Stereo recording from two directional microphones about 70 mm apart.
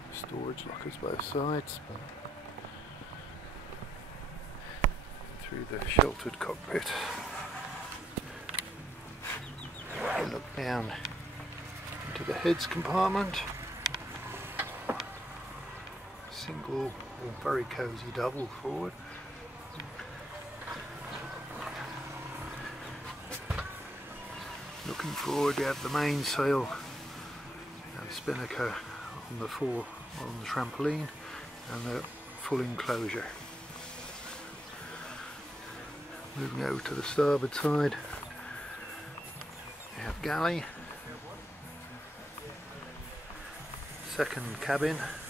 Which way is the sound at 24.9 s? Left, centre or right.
Centre.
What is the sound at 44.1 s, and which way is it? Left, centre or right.
Speech, centre.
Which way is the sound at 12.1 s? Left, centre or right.
Centre.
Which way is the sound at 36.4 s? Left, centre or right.
Centre.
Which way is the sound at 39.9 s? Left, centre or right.
Centre.